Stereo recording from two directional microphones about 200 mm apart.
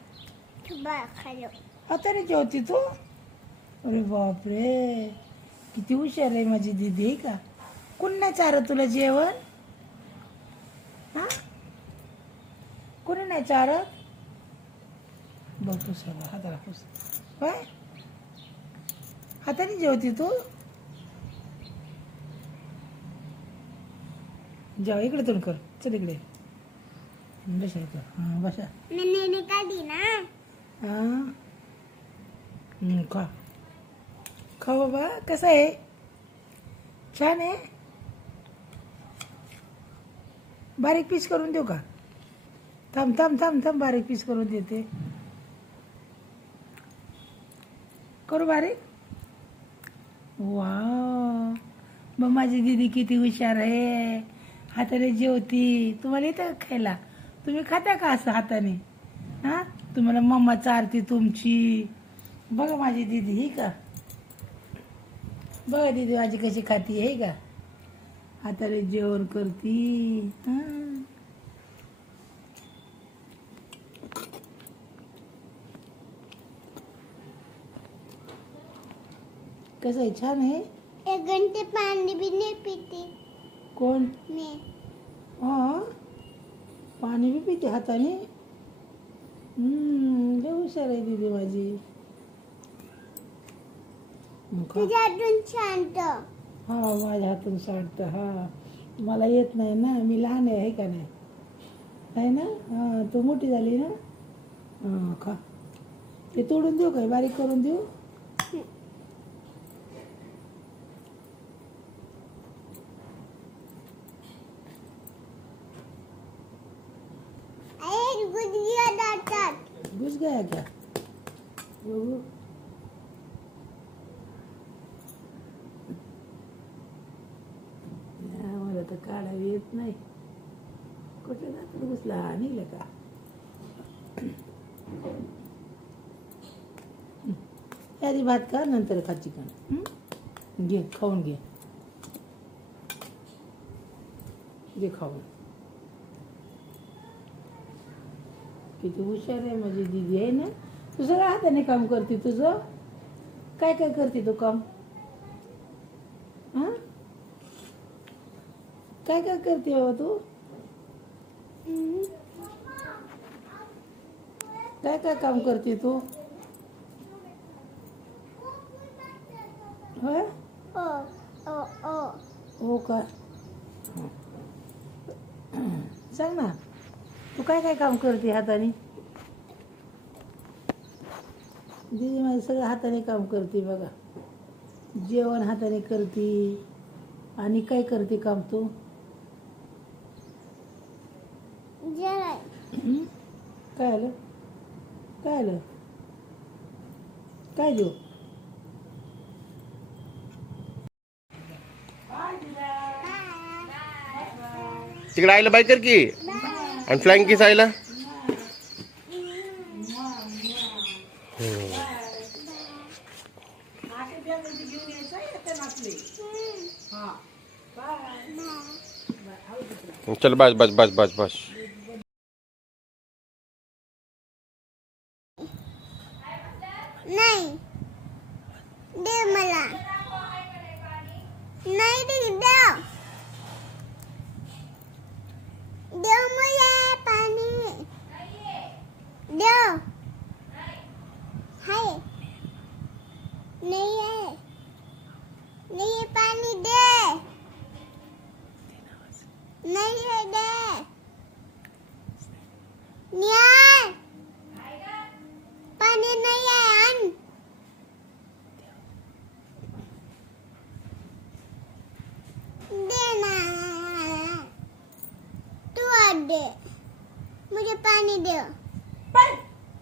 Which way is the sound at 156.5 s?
25° left (ahead or behind).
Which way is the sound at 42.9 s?
15° left (ahead or behind).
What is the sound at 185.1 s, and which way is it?
A woman's voice, 25° left (ahead or behind).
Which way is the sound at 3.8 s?
20° left (ahead or behind).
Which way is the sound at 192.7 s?
20° left (ahead or behind).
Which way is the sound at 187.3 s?
25° left (ahead or behind).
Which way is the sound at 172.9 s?
25° left (ahead or behind).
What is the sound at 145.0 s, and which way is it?
A woman's voice, 25° left (ahead or behind).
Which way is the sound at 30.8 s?
15° left (ahead or behind).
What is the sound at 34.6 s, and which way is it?
A woman's voice, 15° left (ahead or behind).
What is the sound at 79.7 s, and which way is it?
A woman's voice, 25° left (ahead or behind).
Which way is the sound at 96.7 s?
30° left (ahead or behind).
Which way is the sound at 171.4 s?
Centre (ahead or behind).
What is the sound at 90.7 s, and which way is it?
A woman's voice, 25° left (ahead or behind).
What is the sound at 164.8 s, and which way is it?
A woman's voice, 20° left (ahead or behind).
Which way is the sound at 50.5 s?
10° left (ahead or behind).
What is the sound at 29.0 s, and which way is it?
A child's voice, 10° right (ahead or behind).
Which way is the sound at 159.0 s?
25° left (ahead or behind).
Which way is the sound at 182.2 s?
20° left (ahead or behind).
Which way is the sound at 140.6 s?
25° left (ahead or behind).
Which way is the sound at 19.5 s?
15° left (ahead or behind).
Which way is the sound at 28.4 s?
15° left (ahead or behind).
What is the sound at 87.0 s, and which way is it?
A woman's voice, 25° left (ahead or behind).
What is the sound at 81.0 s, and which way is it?
Child singing, centre (ahead or behind).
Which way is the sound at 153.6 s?
25° left (ahead or behind).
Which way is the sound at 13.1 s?
15° left (ahead or behind).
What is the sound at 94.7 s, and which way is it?
A child's voice, 5° left (ahead or behind).